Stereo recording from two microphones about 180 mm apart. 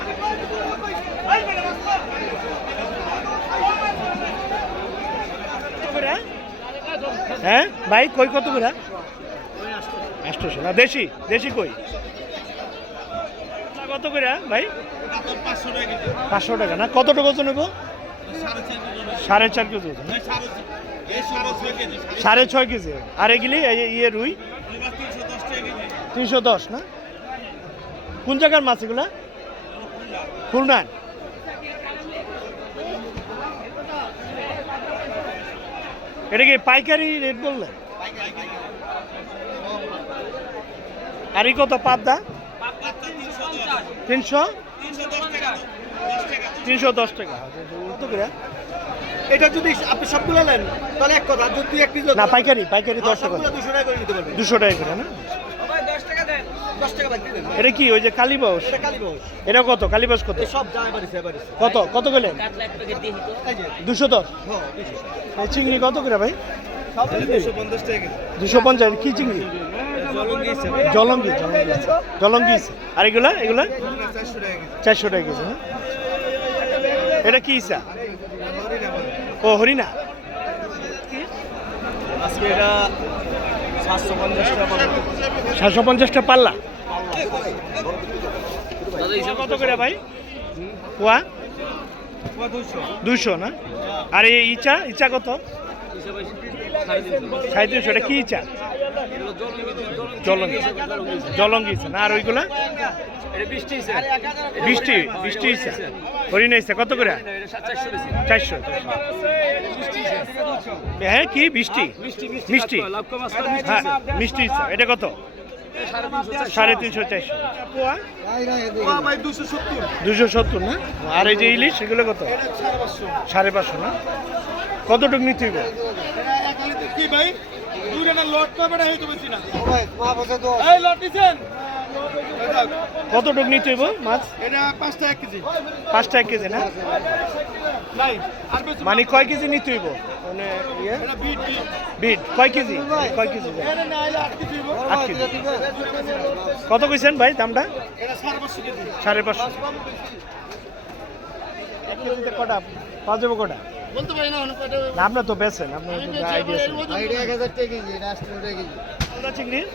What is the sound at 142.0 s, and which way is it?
A man's voice, 15° right (ahead or behind).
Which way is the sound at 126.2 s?
30° right (ahead or behind).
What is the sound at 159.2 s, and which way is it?
A man's voice, 15° right (ahead or behind).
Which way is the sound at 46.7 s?
10° right (ahead or behind).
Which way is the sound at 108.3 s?
10° right (ahead or behind).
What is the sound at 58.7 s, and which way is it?
Speech, 45° right (ahead or behind).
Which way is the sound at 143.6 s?
25° right (ahead or behind).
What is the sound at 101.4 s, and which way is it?
A man's voice, 10° right (ahead or behind).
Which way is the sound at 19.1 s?
10° right (ahead or behind).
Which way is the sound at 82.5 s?
15° right (ahead or behind).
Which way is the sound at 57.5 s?
20° right (ahead or behind).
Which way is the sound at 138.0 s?
35° right (ahead or behind).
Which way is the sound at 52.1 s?
20° right (ahead or behind).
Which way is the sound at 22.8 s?
15° right (ahead or behind).